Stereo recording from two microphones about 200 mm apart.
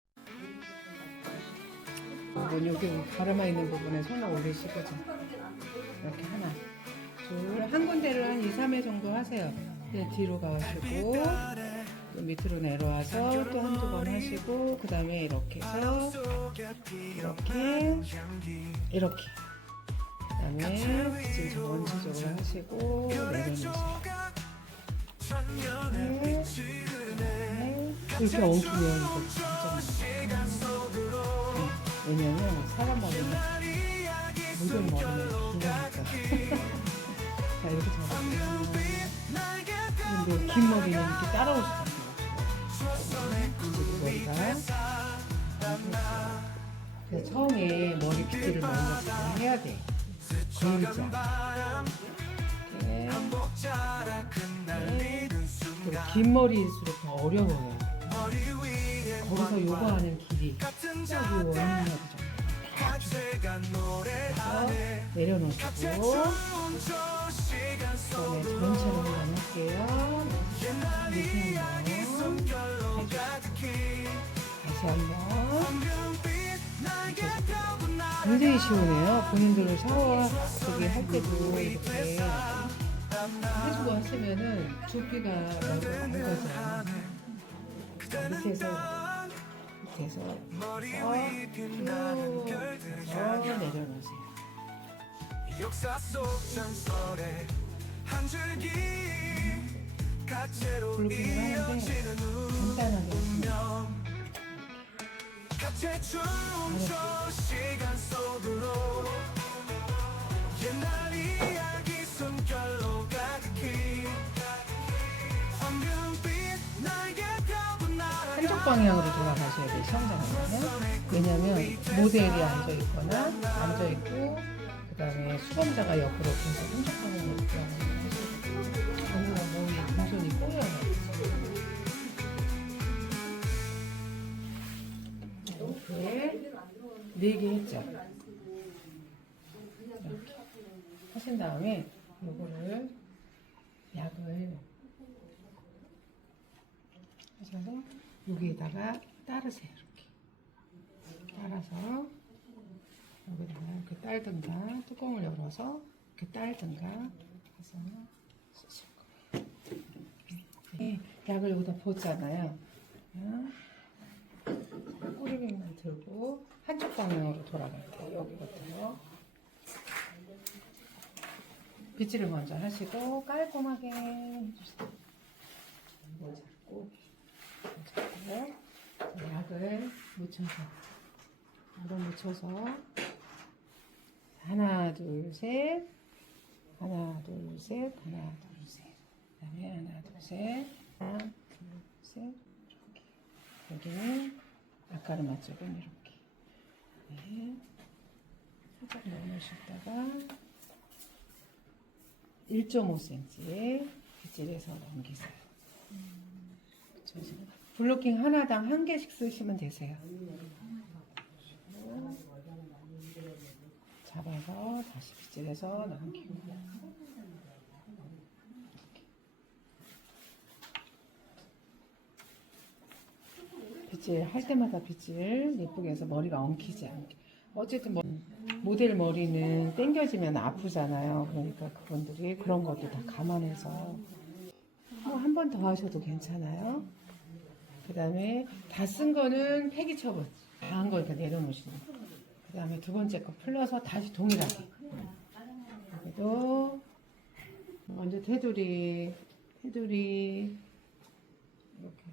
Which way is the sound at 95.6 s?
Centre (ahead or behind).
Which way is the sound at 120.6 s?
Centre (ahead or behind).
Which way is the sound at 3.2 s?
40° left (ahead or behind).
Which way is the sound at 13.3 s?
Centre (ahead or behind).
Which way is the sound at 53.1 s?
Centre (ahead or behind).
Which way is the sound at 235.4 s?
45° left (ahead or behind).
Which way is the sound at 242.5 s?
30° left (ahead or behind).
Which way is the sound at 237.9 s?
45° left (ahead or behind).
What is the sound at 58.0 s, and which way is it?
Music, centre (ahead or behind).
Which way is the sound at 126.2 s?
Centre (ahead or behind).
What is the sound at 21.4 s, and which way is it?
Music, centre (ahead or behind).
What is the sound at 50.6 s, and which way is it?
Music, centre (ahead or behind).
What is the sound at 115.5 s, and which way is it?
Music, centre (ahead or behind).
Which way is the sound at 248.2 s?
25° left (ahead or behind).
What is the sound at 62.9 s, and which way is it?
Music, centre (ahead or behind).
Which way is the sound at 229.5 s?
30° left (ahead or behind).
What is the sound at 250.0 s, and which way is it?
A woman's voice, 25° left (ahead or behind).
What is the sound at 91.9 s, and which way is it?
Music, centre (ahead or behind).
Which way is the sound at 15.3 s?
Centre (ahead or behind).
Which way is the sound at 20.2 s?
Centre (ahead or behind).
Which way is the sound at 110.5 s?
Centre (ahead or behind).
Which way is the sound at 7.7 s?
50° left (ahead or behind).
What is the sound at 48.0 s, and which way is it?
Music, centre (ahead or behind).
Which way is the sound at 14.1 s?
40° left (ahead or behind).